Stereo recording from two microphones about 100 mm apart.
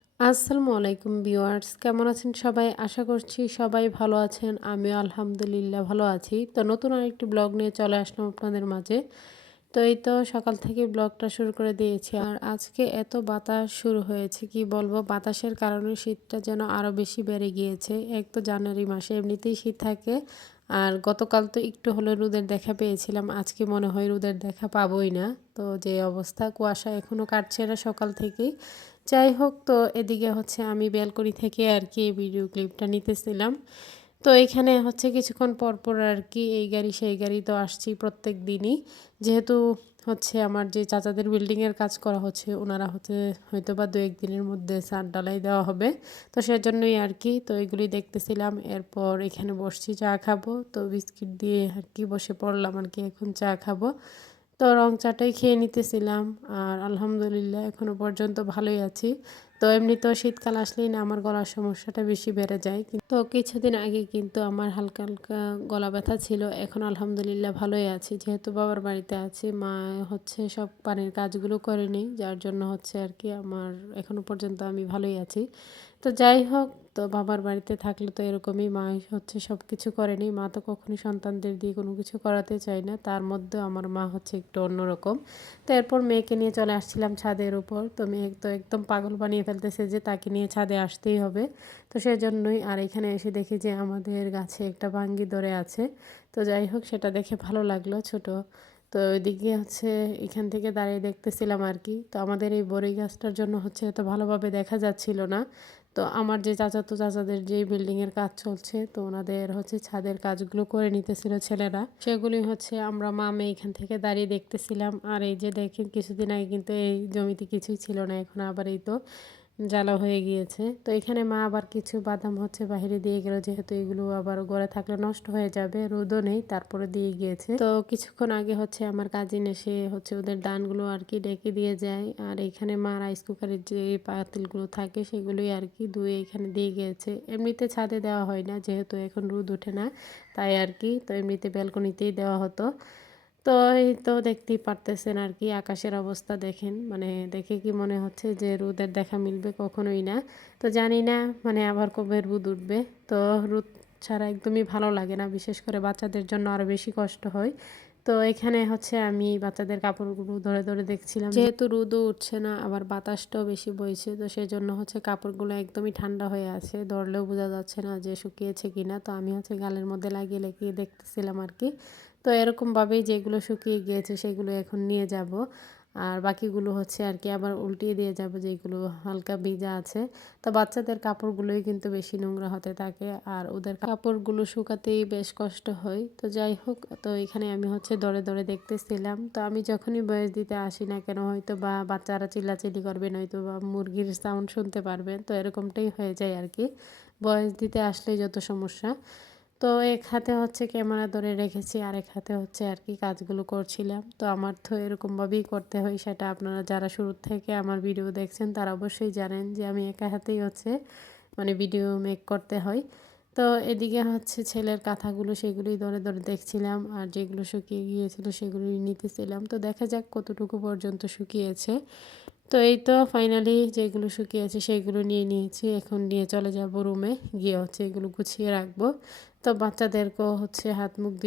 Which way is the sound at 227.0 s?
40° left (ahead or behind).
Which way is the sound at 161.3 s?
75° left (ahead or behind).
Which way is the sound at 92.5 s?
30° left (ahead or behind).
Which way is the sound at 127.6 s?
65° left (ahead or behind).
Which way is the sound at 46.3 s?
45° left (ahead or behind).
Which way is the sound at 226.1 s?
60° left (ahead or behind).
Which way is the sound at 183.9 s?
75° left (ahead or behind).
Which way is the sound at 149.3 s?
45° left (ahead or behind).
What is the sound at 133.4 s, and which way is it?
A woman's voice, 65° left (ahead or behind).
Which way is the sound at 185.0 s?
50° left (ahead or behind).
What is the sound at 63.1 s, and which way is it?
A woman's voice, 75° left (ahead or behind).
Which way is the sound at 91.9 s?
25° left (ahead or behind).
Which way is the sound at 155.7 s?
55° left (ahead or behind).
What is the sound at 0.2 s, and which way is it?
A woman's voice, 60° left (ahead or behind).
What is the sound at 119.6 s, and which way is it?
Speech, 70° left (ahead or behind).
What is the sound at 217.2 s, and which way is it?
Speech, 55° left (ahead or behind).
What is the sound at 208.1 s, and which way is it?
Speech, 35° left (ahead or behind).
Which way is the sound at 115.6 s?
55° left (ahead or behind).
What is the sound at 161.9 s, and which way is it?
A woman's voice, 55° left (ahead or behind).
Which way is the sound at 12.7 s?
65° left (ahead or behind).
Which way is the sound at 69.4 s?
50° left (ahead or behind).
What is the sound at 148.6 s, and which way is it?
A woman's voice, 60° left (ahead or behind).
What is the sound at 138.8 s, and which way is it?
A woman's voice, 55° left (ahead or behind).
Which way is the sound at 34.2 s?
65° left (ahead or behind).